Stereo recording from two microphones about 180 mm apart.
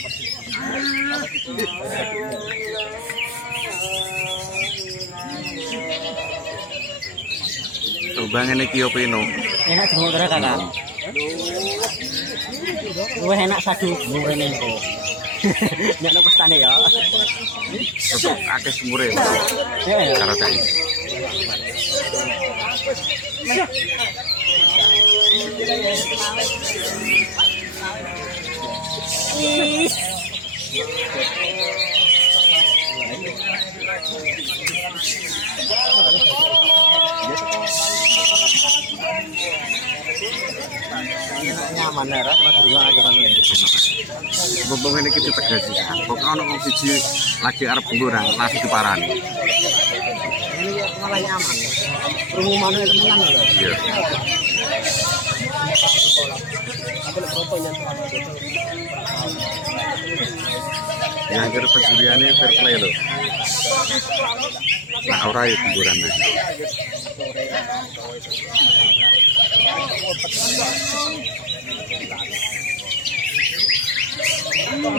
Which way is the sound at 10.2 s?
40° right (ahead or behind).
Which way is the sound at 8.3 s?
Centre (ahead or behind).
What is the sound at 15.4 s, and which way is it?
Speech, 40° right (ahead or behind).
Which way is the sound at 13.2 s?
40° right (ahead or behind).